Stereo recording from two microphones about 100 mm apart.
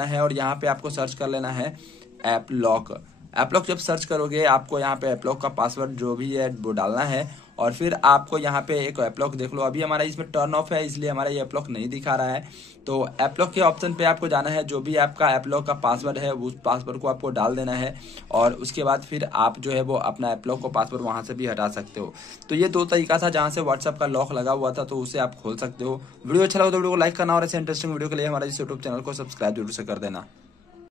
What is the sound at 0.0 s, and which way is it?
A man's voice, 55° right (ahead or behind).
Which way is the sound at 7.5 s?
70° right (ahead or behind).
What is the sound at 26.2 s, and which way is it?
A man's voice, 40° right (ahead or behind).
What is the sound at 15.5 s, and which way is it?
A man's voice, 80° right.